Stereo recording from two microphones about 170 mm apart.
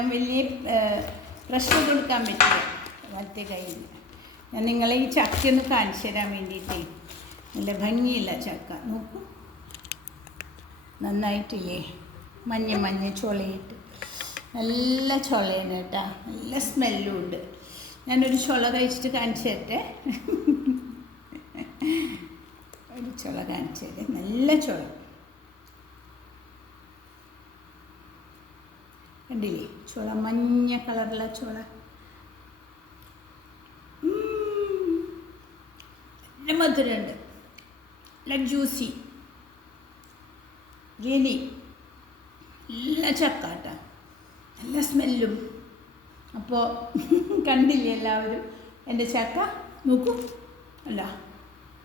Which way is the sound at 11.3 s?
35° right (ahead or behind).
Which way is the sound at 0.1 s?
15° right (ahead or behind).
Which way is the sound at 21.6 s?
20° right (ahead or behind).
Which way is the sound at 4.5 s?
20° right (ahead or behind).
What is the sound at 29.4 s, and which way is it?
A woman's voice, 25° right (ahead or behind).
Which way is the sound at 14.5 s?
25° right (ahead or behind).